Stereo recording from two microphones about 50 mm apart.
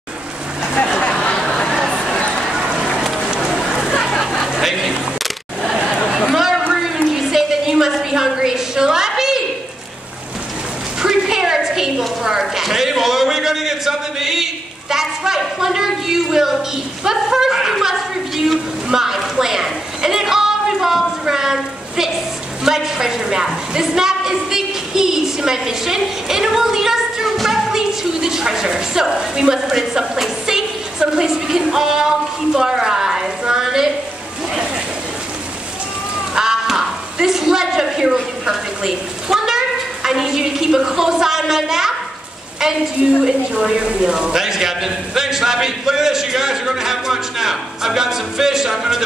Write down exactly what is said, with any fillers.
Thank you. Maroon, you say that you must be hungry. Schleppy, prepare a table for our guests. Table? Are we going to get something to eat? That's right, Plunder, you will eat. But first you must review my plan. And it all revolves around this, my treasure map. This map is the key to my mission, and it will lead us directly to the treasure. So we must put it someplace safe, someplace we can all keep our eyes on it. Aha, this ledge up here will do perfectly. Plunder, I need you to keep a close eye on my map. And do enjoy your meal. Thanks, Captain. Thanks, Slappy. Look at this, you guys are going to have lunch now. I've got some fish. I'm going to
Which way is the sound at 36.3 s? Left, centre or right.
Centre.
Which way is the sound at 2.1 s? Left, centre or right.
Left.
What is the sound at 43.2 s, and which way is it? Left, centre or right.
A man's voice, centre.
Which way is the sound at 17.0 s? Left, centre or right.
Centre.